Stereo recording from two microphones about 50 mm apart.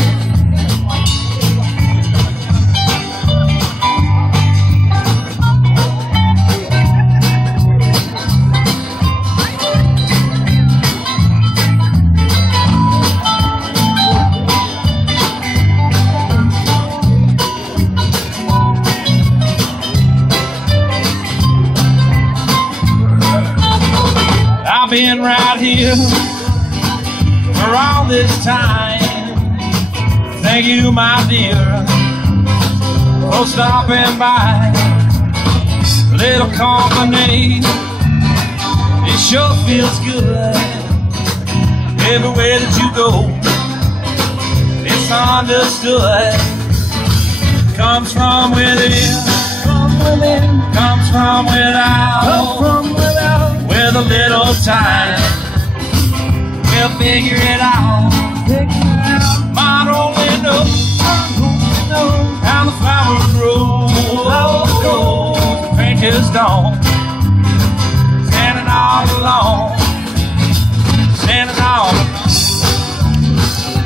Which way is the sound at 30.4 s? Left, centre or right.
Right.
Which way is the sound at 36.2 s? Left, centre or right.
Centre.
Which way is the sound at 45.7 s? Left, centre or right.
Right.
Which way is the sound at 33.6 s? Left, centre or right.
Right.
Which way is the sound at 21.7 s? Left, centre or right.
Centre.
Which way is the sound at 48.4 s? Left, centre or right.
Centre.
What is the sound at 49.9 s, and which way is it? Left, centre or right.
Music, right.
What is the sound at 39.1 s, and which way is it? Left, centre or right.
Music, centre.